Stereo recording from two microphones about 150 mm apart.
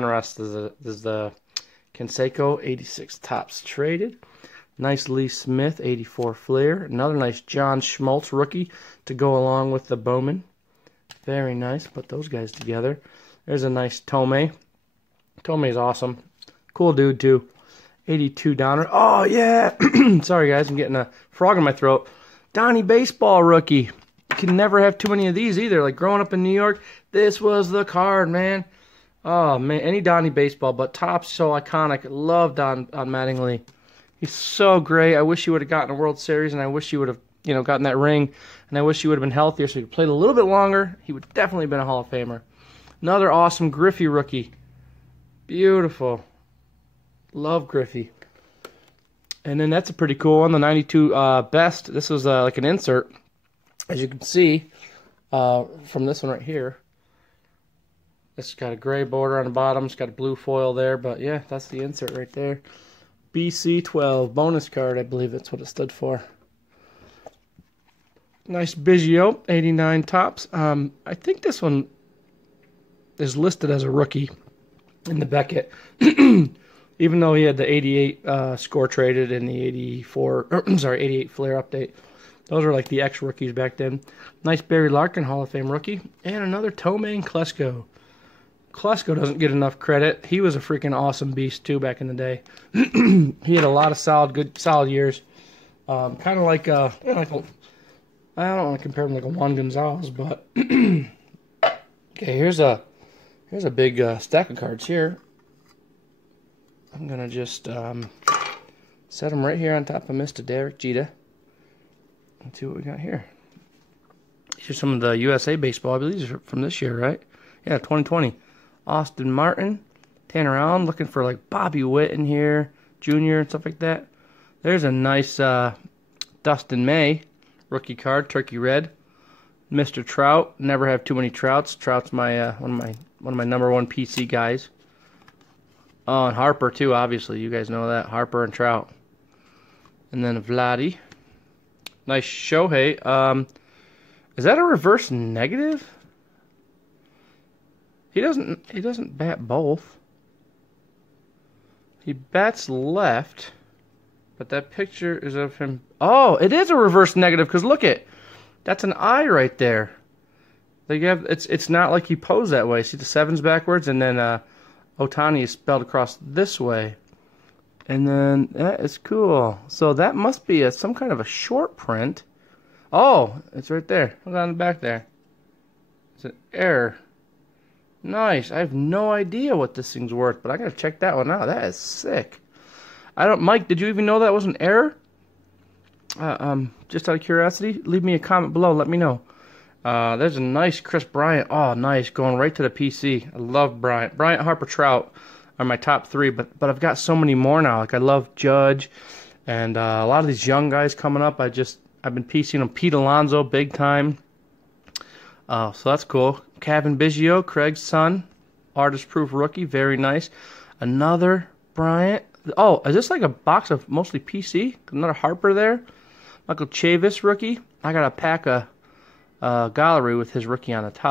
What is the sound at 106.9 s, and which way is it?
Speech, 15° right (ahead or behind).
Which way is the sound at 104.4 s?
40° right (ahead or behind).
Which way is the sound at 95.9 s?
70° left (ahead or behind).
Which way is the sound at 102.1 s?
35° left (ahead or behind).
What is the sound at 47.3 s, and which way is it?
Speech, 5° left (ahead or behind).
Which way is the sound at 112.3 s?
15° left (ahead or behind).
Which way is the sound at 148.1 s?
10° left (ahead or behind).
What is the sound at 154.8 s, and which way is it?
Speech, 5° left (ahead or behind).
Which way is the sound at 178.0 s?
5° left (ahead or behind).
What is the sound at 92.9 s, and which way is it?
Speech, 25° right (ahead or behind).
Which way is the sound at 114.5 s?
10° left (ahead or behind).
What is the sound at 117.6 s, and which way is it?
Speech, 15° left (ahead or behind).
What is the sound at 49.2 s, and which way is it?
Speech, 10° left (ahead or behind).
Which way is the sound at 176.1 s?
5° left (ahead or behind).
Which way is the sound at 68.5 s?
Centre (ahead or behind).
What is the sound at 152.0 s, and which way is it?
Speech, 5° left (ahead or behind).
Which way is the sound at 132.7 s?
15° left (ahead or behind).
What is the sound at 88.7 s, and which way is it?
Speech, 10° left (ahead or behind).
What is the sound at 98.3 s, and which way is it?
Speech, 15° left (ahead or behind).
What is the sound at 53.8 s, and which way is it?
Speech, 20° left (ahead or behind).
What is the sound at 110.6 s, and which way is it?
Speech, 30° left (ahead or behind).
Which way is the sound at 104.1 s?
20° right (ahead or behind).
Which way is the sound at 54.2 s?
30° left (ahead or behind).